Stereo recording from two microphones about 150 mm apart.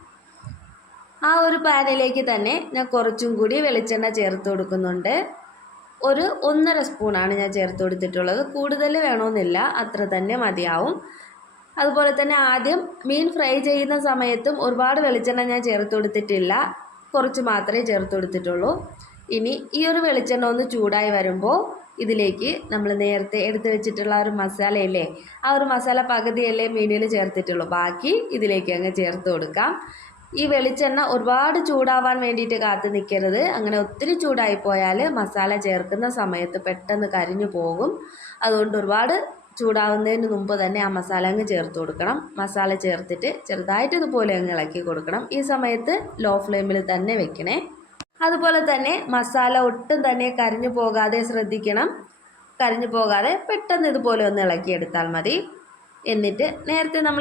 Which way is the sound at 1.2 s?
20° left (ahead or behind).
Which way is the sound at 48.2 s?
15° left (ahead or behind).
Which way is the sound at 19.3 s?
20° left (ahead or behind).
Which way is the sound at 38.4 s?
15° left (ahead or behind).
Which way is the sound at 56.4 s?
20° left (ahead or behind).